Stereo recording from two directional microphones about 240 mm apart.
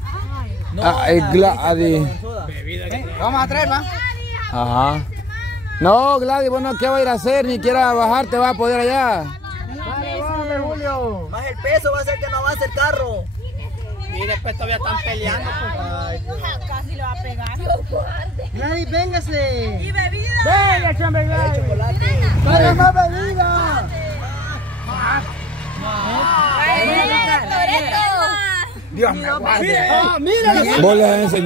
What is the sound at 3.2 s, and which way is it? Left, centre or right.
Speech, centre.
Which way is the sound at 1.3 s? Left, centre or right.
Centre.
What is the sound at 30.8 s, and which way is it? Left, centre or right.
Speech, right.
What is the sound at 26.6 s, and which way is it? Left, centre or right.
Hubbub, right.